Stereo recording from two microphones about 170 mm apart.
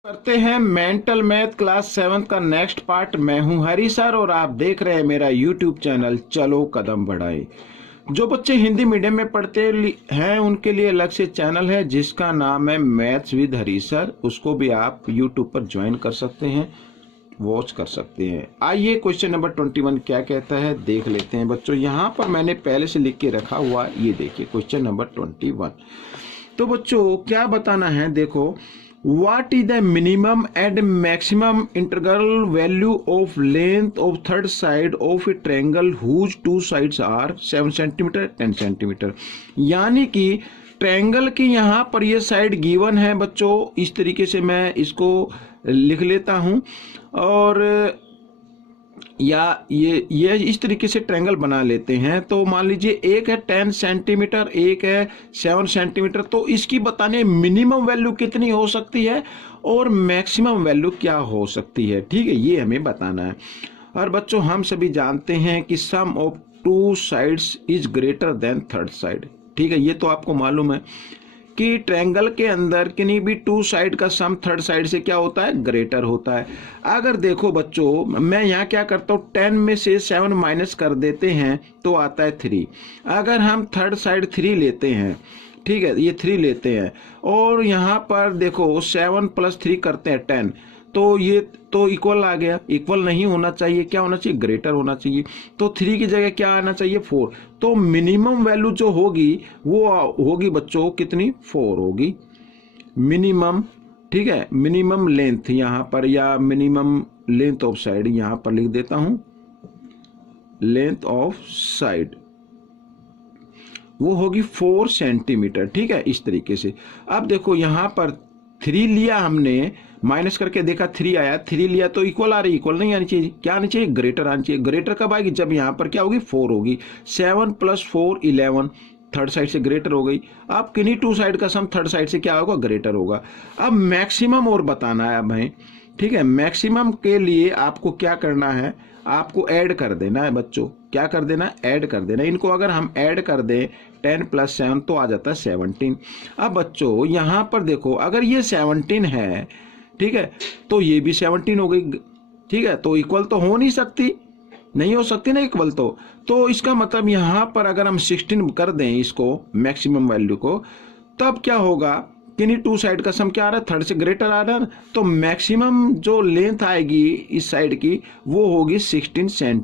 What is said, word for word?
करते हैं mental math class seventh का नेक्स्ट पार्ट। मैं हूं हरी सर और आप देख रहे हैं मेरा यूट्यूब चैनल चलो कदम बढ़ाएं। जो बच्चे हिंदी मीडियम में पढ़ते हैं उनके लिए अलग से चैनल है जिसका नाम है मैथ्स विद हरी सर। उसको भी आप यूट्यूब पर ज्वाइन कर सकते हैं, वॉच कर सकते हैं। आइए क्वेश्चन नंबर ट्वेंटी वन क्या कहता है देख लेते हैं बच्चों। यहाँ पर मैंने पहले से लिख के रखा हुआ, ये देखिए क्वेश्चन नंबर ट्वेंटी वन। तो बच्चों क्या बताना है, देखो What is the minimum and maximum integral value of length of third side of a triangle whose two sides are seven centimeter, ten centimeter। यानी कि ट्रायंगल की यहाँ पर ये साइड गिवन है बच्चों, इस तरीके से मैं इसको लिख लेता हूँ और या ये ये इस तरीके से ट्रायंगल बना लेते हैं। तो मान लीजिए एक है टेन सेंटीमीटर, एक है सेवन सेंटीमीटर। तो इसकी बताने मिनिमम वैल्यू कितनी हो सकती है और मैक्सिमम वैल्यू क्या हो सकती है, ठीक है, ये हमें बताना है। और बच्चों हम सभी जानते हैं कि सम of two sides is greater than third side, ठीक है, ये तो आपको मालूम है कि ट्रायंगल के अंदर किन्हीं भी टू साइड का सम थर्ड साइड से क्या होता है, ग्रेटर होता है। अगर देखो बच्चों मैं यहाँ क्या करता हूँ, टेन में से सेवन माइनस कर देते हैं तो आता है थ्री। अगर हम थर्ड साइड थ्री लेते हैं, ठीक है, ये थ्री लेते हैं और यहाँ पर देखो सेवन प्लस थ्री करते हैं टेन, तो ये तो इक्वल आ गया। इक्वल नहीं होना चाहिए, क्या होना चाहिए, ग्रेटर होना चाहिए। तो थ्री की जगह क्या आना चाहिए, फोर। तो मिनिमम वैल्यू जो होगी वो होगी बच्चों कितनी, फोर होगी मिनिमम, ठीक है। मिनिमम लेंथ यहाँ पर या मिनिमम लेंथ ऑफ साइड यहाँ पर लिख देता हूं, लेंथ ऑफ साइड वो होगी फोर सेंटीमीटर, ठीक है, इस तरीके से। अब देखो यहाँ पर थ्री लिया हमने, माइनस करके देखा थ्री आया, थ्री लिया तो इक्वल आ रही, इक्वल नहीं आनी चाहिए, क्या आनी चाहिए, ग्रेटर आनी चाहिए। ग्रेटर कब आएगी, जब यहाँ पर क्या होगी, फोर होगी। Seven plus four eleven, third side से ग्रेटर हो गई। अब किन्हीं टू साइड का सम थर्ड साइड से क्या होगा, ग्रेटर होगा। अब मैक्सिमम और बताना है अब हमें, ठीक है। मैक्सिमम के लिए आपको क्या करना है, आपको ऐड कर देना है बच्चों, क्या कर देना है, ऐड कर देना। इनको अगर हम ऐड कर दें टेन प्लस सेवन तो आ जाता है सेवनटीन। अब बच्चों यहाँ पर देखो अगर ये सेवनटीन है, ठीक है, तो ये भी सेवनटीन हो गई, ठीक है। तो इक्वल तो हो नहीं सकती, नहीं हो सकती ना इक्वल। तो तो इसका मतलब यहाँ पर अगर हम सिक्सटीन कर दें इसको मैक्सिमम वैल्यू को, तब क्या होगा, किन्हीं टू साइड का सम क्या आ रहा है, थर्ड से ग्रेटर आ रहा है। तो मैक्सिमम जो लेंथ आएगी इस साइड की वो होगी सिक्सटीन सेंटीमीटर।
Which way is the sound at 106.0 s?
55° right (ahead or behind).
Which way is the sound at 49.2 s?
55° right (ahead or behind).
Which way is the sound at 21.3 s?
35° right (ahead or behind).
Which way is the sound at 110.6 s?
55° right (ahead or behind).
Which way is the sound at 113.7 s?
55° right (ahead or behind).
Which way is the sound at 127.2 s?
50° right (ahead or behind).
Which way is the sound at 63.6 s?
50° right (ahead or behind).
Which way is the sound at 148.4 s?
50° right (ahead or behind).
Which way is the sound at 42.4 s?
50° right (ahead or behind).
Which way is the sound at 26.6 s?
60° right (ahead or behind).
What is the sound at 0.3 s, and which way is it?
Speech, 40° right (ahead or behind).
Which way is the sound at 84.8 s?
55° right (ahead or behind).